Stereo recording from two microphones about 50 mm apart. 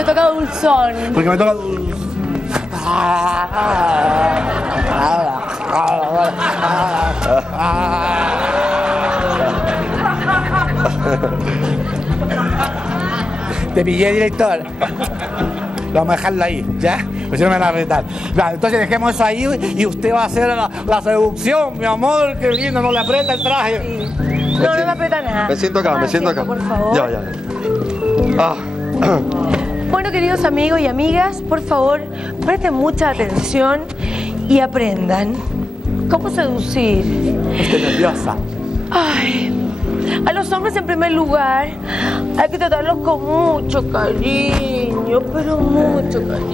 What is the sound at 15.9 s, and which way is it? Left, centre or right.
Speech, centre.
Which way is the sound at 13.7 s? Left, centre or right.
Centre.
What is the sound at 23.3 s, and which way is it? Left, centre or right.
Speech, centre.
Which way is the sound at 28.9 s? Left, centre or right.
Centre.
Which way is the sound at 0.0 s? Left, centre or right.
Centre.